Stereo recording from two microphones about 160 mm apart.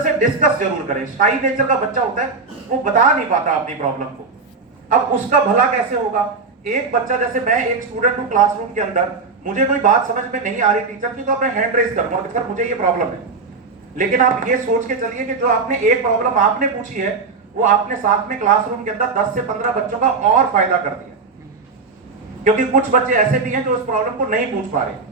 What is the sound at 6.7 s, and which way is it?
Speech, 55° right (ahead or behind).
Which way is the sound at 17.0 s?
55° right (ahead or behind).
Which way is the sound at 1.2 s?
55° right (ahead or behind).